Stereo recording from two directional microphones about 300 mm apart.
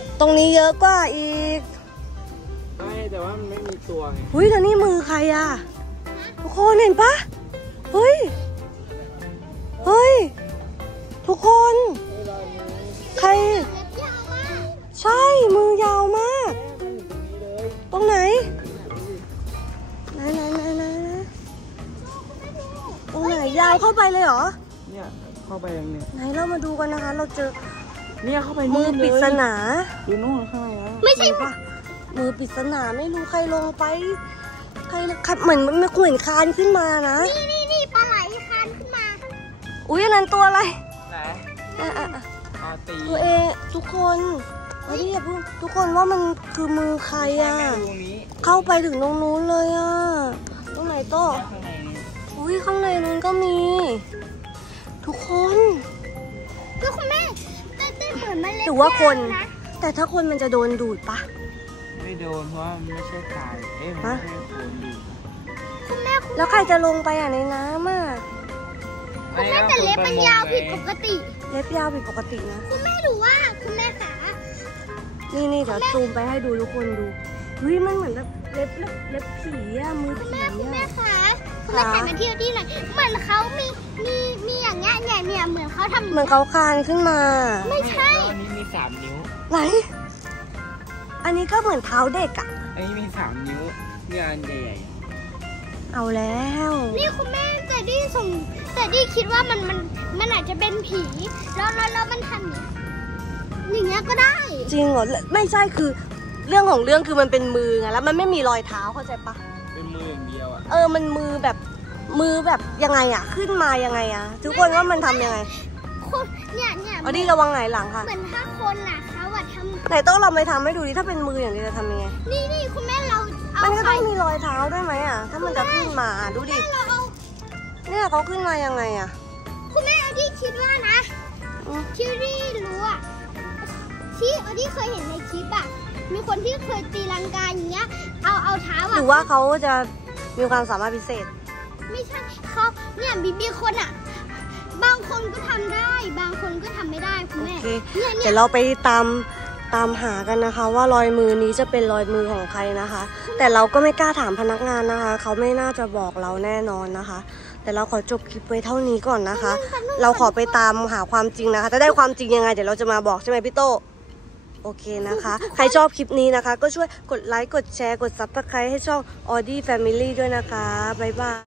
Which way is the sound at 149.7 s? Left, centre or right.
Centre.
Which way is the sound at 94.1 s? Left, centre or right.
Left.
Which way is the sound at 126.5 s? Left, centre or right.
Left.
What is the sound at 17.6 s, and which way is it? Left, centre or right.
Music, centre.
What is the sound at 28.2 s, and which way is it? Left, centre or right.
Speech, centre.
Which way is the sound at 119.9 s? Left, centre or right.
Centre.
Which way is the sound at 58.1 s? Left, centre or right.
Centre.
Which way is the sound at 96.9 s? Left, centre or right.
Right.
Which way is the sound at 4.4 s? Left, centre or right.
Centre.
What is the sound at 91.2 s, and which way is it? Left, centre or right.
Speech, centre.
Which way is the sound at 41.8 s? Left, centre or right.
Centre.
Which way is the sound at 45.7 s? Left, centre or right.
Centre.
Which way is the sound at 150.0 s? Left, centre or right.
Centre.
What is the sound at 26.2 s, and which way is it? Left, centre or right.
Speech, centre.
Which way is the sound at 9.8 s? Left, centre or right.
Centre.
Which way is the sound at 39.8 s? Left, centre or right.
Centre.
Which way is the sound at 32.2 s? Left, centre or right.
Centre.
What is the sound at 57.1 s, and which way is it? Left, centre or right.
Music, centre.